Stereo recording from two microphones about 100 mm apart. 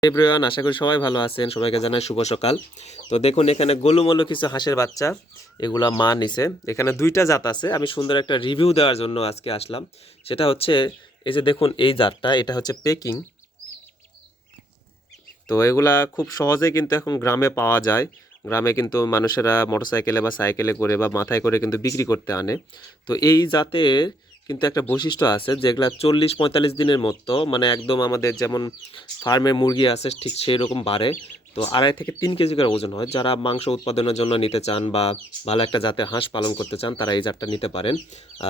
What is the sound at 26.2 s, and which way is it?
Speech, 65° left (ahead or behind).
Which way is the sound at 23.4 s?
50° left (ahead or behind).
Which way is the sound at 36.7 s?
70° left (ahead or behind).